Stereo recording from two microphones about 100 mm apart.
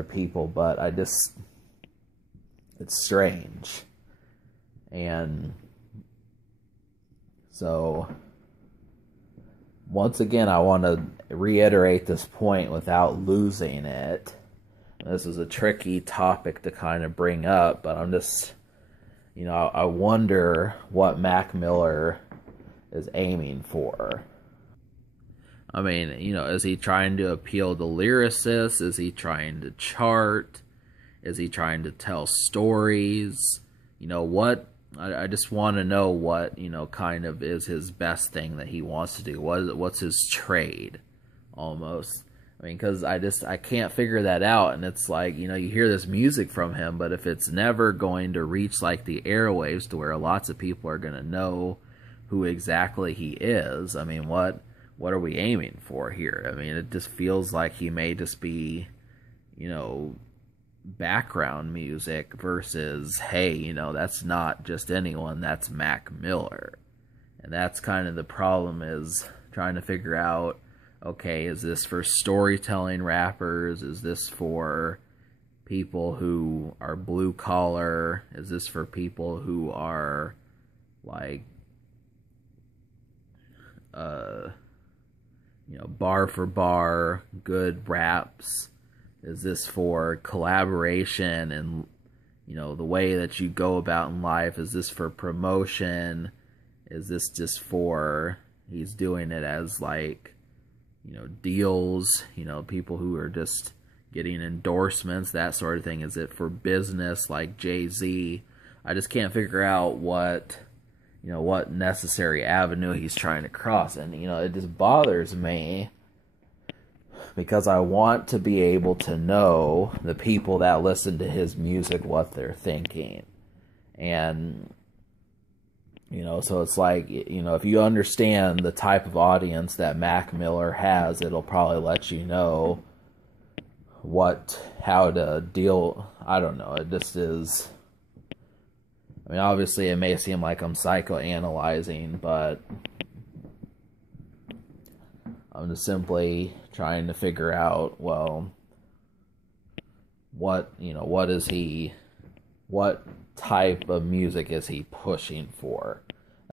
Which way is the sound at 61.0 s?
10° left (ahead or behind).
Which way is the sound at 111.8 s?
20° left (ahead or behind).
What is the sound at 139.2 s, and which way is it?
Speech, 30° left (ahead or behind).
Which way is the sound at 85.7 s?
10° left (ahead or behind).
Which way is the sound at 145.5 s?
40° left (ahead or behind).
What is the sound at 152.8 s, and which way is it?
Speech, 35° left (ahead or behind).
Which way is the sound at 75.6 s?
15° left (ahead or behind).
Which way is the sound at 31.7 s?
5° right (ahead or behind).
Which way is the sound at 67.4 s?
15° left (ahead or behind).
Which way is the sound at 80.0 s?
10° right (ahead or behind).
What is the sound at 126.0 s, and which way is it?
Speech, 35° left (ahead or behind).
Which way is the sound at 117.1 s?
35° left (ahead or behind).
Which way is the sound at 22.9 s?
30° left (ahead or behind).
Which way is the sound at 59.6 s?
10° left (ahead or behind).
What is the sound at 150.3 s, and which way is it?
Speech, 35° left (ahead or behind).